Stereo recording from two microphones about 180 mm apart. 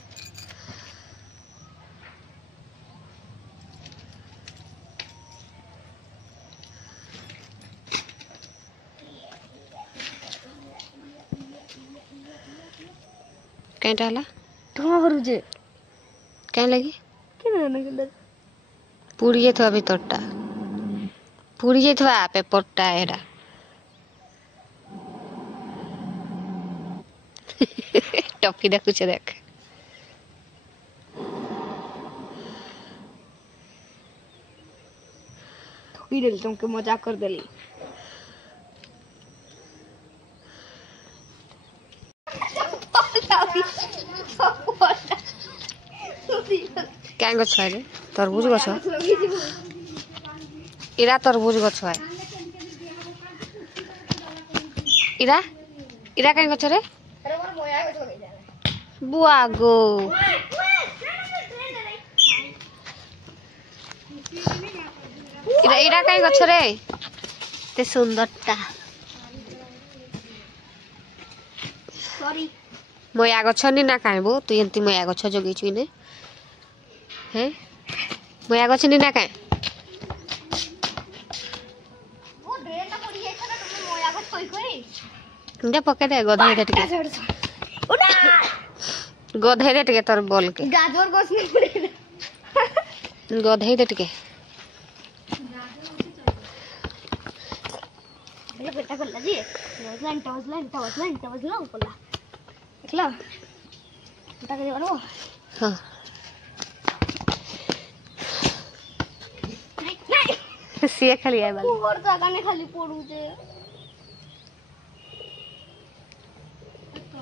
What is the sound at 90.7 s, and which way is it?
A woman's voice, 50° left (ahead or behind).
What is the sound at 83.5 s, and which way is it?
Snake, centre (ahead or behind).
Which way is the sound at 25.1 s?
10° right (ahead or behind).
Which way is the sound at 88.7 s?
Centre (ahead or behind).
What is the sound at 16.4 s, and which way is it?
A woman's voice, 15° right (ahead or behind).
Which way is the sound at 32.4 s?
15° right (ahead or behind).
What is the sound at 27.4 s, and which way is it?
Speech, 10° right (ahead or behind).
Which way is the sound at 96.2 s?
10° left (ahead or behind).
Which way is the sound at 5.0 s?
70° right (ahead or behind).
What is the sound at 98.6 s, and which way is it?
Speech, centre (ahead or behind).